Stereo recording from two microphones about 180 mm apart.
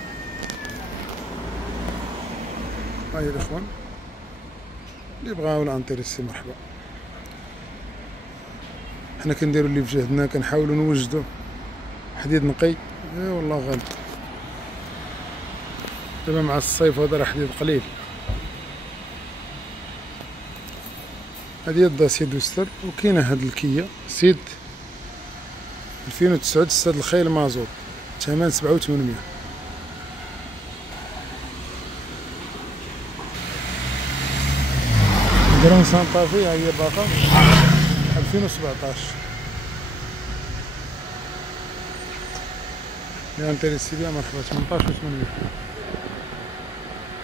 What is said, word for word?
هاي الإخوان اللي بغاو الانتريسي مرحبا. حنا كنديرو اللي في جهدنا، كنحاولو نوجدو حديد نقي. اي والله غالب دابا مع الصيف هذا راه حديد قليل. هادي هي الداسية دوستر، وكاينه هاد الكيا سيد ألفين وتسعة ستة الخيل مازوط، ثمن سبعة وثمانمية. جران سانطافي ها هي باقا ألفين وسبعطاش. لي انتريسي بها مرحبا ثمنطاش وثمانمية.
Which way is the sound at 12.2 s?
15° left (ahead or behind).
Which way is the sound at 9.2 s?
Centre (ahead or behind).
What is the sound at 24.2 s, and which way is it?
Speech, 10° left (ahead or behind).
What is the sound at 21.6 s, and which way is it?
Speech, centre (ahead or behind).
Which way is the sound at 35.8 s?
15° right (ahead or behind).